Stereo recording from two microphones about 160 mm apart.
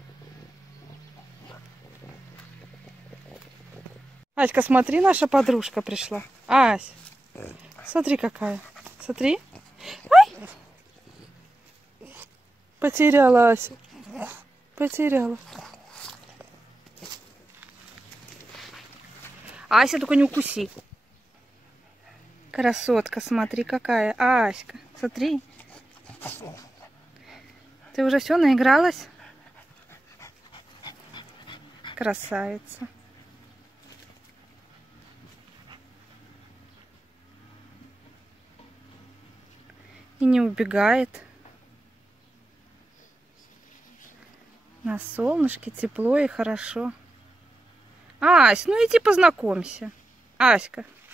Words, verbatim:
Аська, смотри, наша подружка пришла. Ась, смотри какая. Смотри. Ай! Потеряла Асю. Потеряла. Ася, только не укуси. Красотка, смотри какая. Аська, смотри. Ты уже все наигралась? Красавица. И не убегает. На солнышке тепло и хорошо. Ась, ну иди познакомься. Аська.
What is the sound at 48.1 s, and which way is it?
Speech, 5° right (ahead or behind).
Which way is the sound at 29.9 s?
20° left (ahead or behind).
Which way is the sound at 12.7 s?
15° right (ahead or behind).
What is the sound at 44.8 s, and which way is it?
Speech, 10° right (ahead or behind).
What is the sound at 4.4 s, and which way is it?
Speech, 10° right (ahead or behind).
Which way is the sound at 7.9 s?
10° right (ahead or behind).